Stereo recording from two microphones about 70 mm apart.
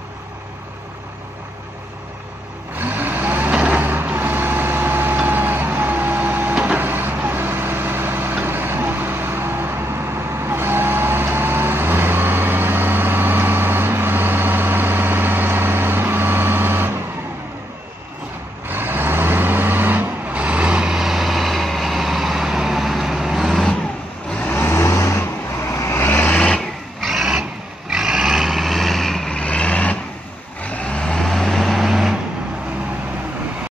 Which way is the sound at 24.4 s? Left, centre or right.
Left.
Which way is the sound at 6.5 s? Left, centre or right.
Right.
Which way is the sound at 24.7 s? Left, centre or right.
Left.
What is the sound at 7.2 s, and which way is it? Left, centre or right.
Vehicle, right.